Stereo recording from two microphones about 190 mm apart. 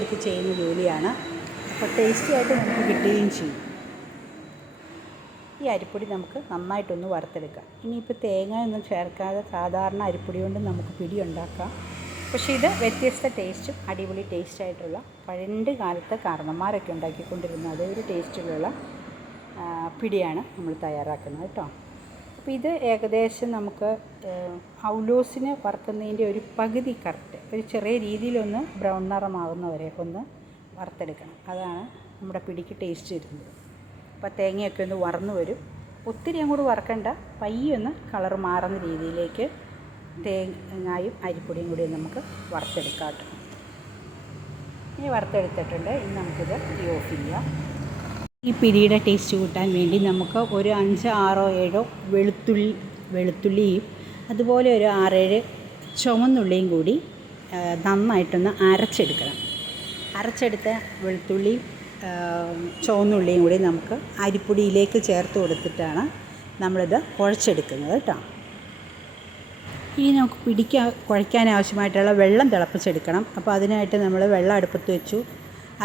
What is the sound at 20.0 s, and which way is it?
A woman's voice, 5° right (ahead or behind).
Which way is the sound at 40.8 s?
10° right (ahead or behind).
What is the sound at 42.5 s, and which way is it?
Speech, 15° right (ahead or behind).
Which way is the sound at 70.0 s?
Centre (ahead or behind).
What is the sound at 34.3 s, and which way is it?
A woman's voice, centre (ahead or behind).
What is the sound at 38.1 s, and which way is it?
Speech, 15° right (ahead or behind).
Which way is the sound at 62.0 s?
5° left (ahead or behind).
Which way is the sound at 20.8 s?
15° right (ahead or behind).